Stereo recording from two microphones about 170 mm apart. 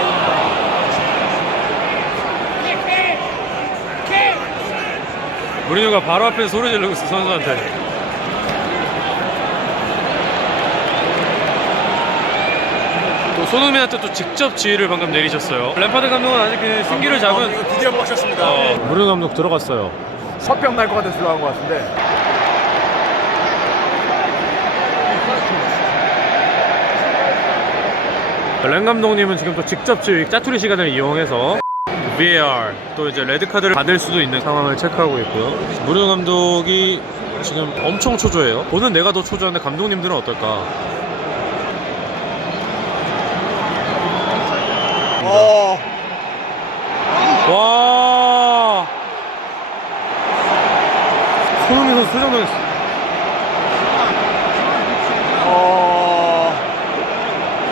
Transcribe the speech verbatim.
무리뉴가 바로 앞에서 소리 지르고 있어, 선수한테. 또 손흥민한테 또 직접 지휘를 방금 내리셨어요. 램파드 감독은 아직 그 승기를 잡은. 어, 이거 드디어 먹으셨습니다. 어, 무리뉴 감독 들어갔어요. 석병 날 것 같아서 들어간 것 같은데. 램 감독님은 지금 또 직접 지휘 짜투리 시간을 이용해서 브이에이알 또 이제 레드카드를 받을 수도 있는 상황을 체크하고 있고요. 무리뉴 감독이 지금 엄청 초조해요. 오늘 내가 더 초조한데 감독님들은 어떨까? 어. 와. 손흥민 선수 수정당했어. 어.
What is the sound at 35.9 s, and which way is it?
Speech, 30° right (ahead or behind).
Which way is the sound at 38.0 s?
25° right (ahead or behind).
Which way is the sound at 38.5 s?
25° right (ahead or behind).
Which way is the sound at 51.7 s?
15° right (ahead or behind).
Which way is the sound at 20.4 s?
10° left (ahead or behind).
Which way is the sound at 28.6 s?
10° right (ahead or behind).